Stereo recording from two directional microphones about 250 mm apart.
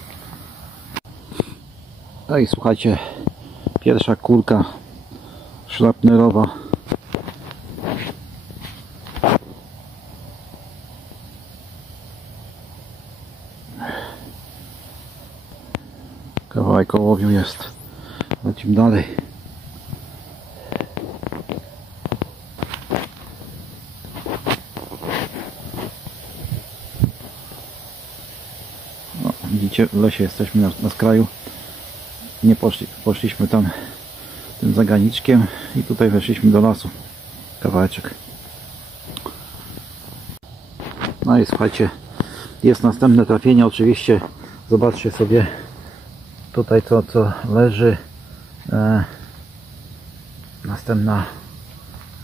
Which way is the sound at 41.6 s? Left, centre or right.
Centre.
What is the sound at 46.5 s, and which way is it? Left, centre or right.
Speech, centre.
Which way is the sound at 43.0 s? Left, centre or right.
Centre.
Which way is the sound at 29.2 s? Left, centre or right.
Centre.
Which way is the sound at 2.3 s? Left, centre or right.
Centre.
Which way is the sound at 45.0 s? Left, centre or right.
Left.